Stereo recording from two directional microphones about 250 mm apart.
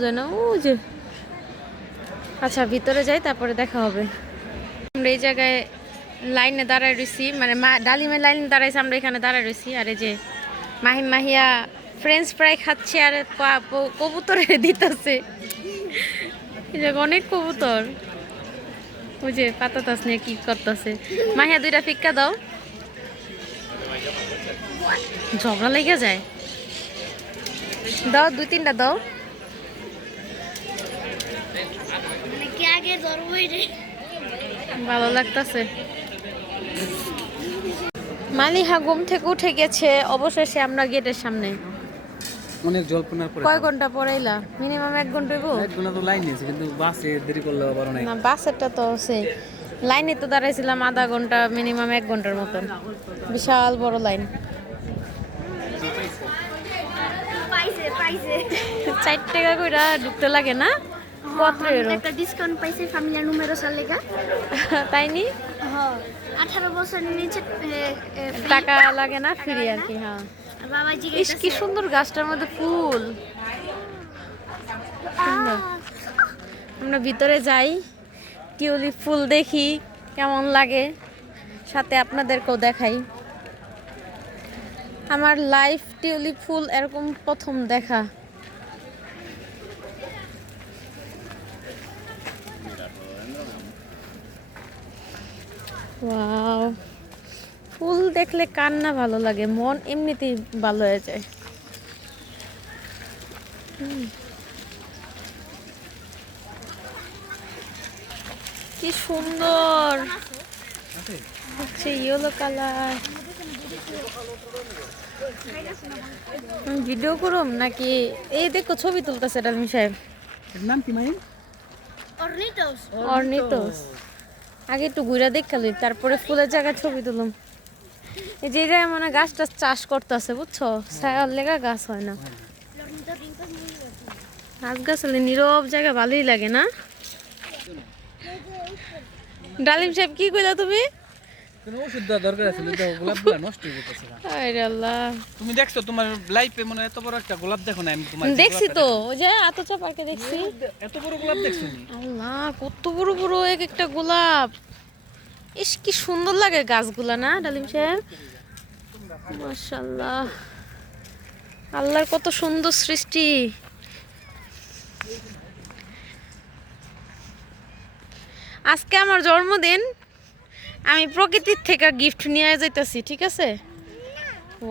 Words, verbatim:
যে আচ্ছা ভিতরে যাই, তারপরে দেখা হবে। আমরা এই জায়গায় লাইনে দাঁড়ায় রয়েছি, মানে ডালিমের লাইনে দাঁড়াইছি, আমরা এখানে দাঁড়ায় রয়েছি। আর এই যে মাহিম মাহিয়া ফ্রেঞ্চ ফ্রাই খাচ্ছে আর কবুতরে দিতেছে, এই জায়গায় অনেক কবুতর। ওই যে পাতা তাস নিয়ে কি করতেছে। মাহিয়া দুইটা ফিক্কা দাও, ঝগড়া লেগে যায়। দাও দুই তিনটা দাও। ভালো লাগতেছে। মালিহা ঘুম থেকে উঠে গেছে অবশেষে। আমরা গেটের সামনে অনেক জল্পনার পরে কয় ঘন্টা পরে এলা? মিনিমাম এক ঘন্টা হইব। এক ঘন্টা তো লাইন আছে, কিন্তু বাসে দেরি করলে আবার নাই। না বাসেরটা তো আছে, লাইনে তো দাঁড়াইছিলাম আধা ঘন্টা, মিনিমাম এক ঘন্টার মতন। বিশাল বড় লাইন। চার টাকা কইরা ঢুকতে লাগে না? একটা ডিসকাউন্ট পাইছে ফ্যামিলি número সালেগা। তাই নি? হ্যাঁ আঠারো বছর নিচে টাকা লাগে না, ফ্রি আর কি। হ্যাঁ বাবাজি কি সুন্দর গাছটার মধ্যে ফুল। আমরা ভিতরে যাই, টিউলিপ ফুল দেখি কেমন লাগে, সাথে আপনাদেরকেও দেখাই। আমার লাইফ টিউলিপ ফুল এরকম প্রথম দেখা। ওয়াও, ফুল দেখলে কান্না ভালো লাগে, মন এমনিতেই ভালো হয়ে যায়। কি সুন্দর হচ্ছে ইয়েলো কালার। ভিডিও করুম নাকি? এই দেখো ছবি তুলতেছে ডালিম সাহেব। নাম কি মাই? অর্নিটোস। অর্নিটোস। আগে একটু ঘুরা দেখালি, তারপরে ফুলের জায়গায় ছবি তুলুম। এই জায়গায় মানে গাছটা চাষ করতেছে বুঝছো, ছায়ার লেগা গাছ হয় না। গাছ গাছ হলে নীরব জায়গা ভালোই লাগে না? ডালিম সাহেব কি কইলা তুমি? ওষুধ দেওয়া দরকার আছে, গোলাপগুলো নষ্ট হয়ে যেতেছে। আরে আল্লাহ, তুমি দেখছো তোমার লাইফে মনে এত বড় একটা গোলাপ দেখো না? আমি তোমার দেখছি তো, ওই যে আতচা পার্কে দেখছি। এত বড় গোলাপ দেখছো? আল্লাহ কত বড় বড় এক একটা গোলাপ। ইস কি সুন্দর লাগে গাছগুলা না ডালিম সাহেব? মাশাআল্লাহ, আল্লাহর কত সুন্দর সৃষ্টি। আজকে আমার জন্মদিন, আমি প্রকৃতির থেকে গিফট নিয়ে যাইতেছি, ঠিক আছে?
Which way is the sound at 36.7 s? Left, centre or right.
Left.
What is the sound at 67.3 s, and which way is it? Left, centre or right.
A woman's voice, centre.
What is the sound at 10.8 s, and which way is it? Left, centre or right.
A woman's voice, centre.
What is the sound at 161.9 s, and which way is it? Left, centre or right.
A woman's voice, centre.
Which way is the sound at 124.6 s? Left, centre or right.
Centre.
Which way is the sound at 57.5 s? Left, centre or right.
Centre.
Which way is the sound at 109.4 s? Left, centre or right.
Centre.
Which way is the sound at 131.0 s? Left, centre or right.
Centre.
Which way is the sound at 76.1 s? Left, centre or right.
Left.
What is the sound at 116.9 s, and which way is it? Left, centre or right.
Speech, centre.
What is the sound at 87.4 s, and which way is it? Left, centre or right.
A woman's voice, centre.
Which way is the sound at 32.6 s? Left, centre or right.
Left.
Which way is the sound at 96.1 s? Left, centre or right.
Right.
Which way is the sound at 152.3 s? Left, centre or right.
Centre.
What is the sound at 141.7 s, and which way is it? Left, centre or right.
Speech, right.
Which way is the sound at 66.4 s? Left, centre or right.
Centre.